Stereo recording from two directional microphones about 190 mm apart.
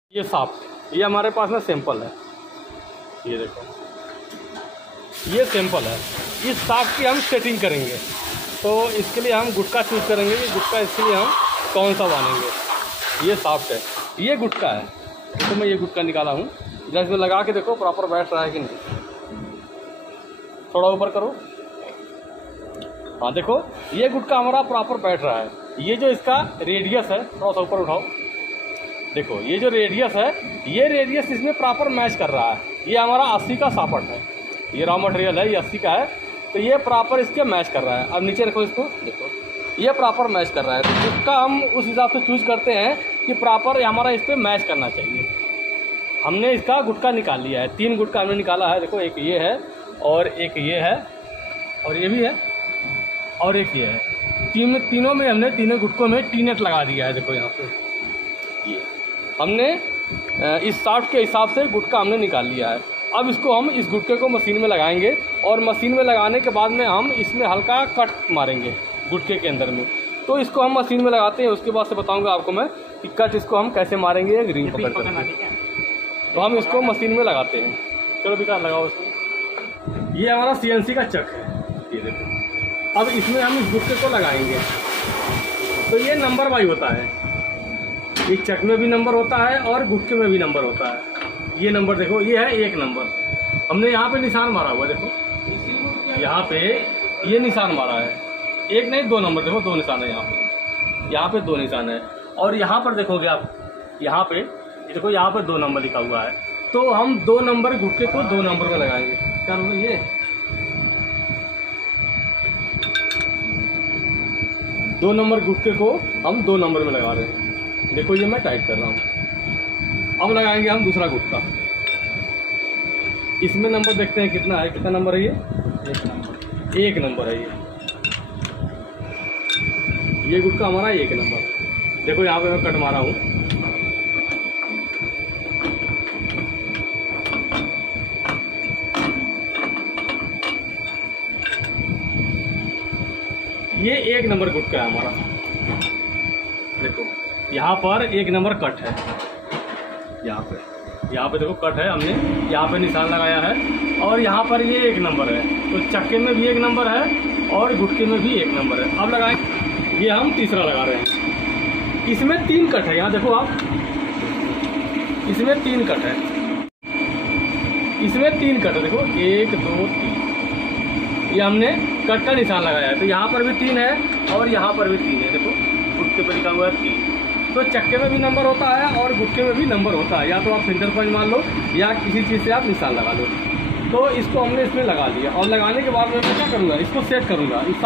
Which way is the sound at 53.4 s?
15° left (ahead or behind).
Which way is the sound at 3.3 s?
10° left (ahead or behind).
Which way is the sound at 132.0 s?
15° left (ahead or behind).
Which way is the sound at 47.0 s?
10° left (ahead or behind).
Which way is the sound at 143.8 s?
10° left (ahead or behind).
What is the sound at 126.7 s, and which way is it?
Speech, 15° left (ahead or behind).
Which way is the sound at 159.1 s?
5° left (ahead or behind).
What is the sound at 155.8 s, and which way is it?
Speech, 10° left (ahead or behind).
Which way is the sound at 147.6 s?
Centre (ahead or behind).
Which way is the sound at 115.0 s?
20° left (ahead or behind).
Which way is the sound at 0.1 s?
5° left (ahead or behind).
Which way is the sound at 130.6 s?
10° left (ahead or behind).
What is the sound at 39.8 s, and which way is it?
Speech, 5° left (ahead or behind).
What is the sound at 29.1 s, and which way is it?
Speech, 5° left (ahead or behind).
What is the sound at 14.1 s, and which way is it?
A man's voice, 10° left (ahead or behind).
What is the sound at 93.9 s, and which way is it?
A man's voice, 15° left (ahead or behind).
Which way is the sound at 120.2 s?
20° left (ahead or behind).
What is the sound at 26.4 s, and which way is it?
Speech, 10° left (ahead or behind).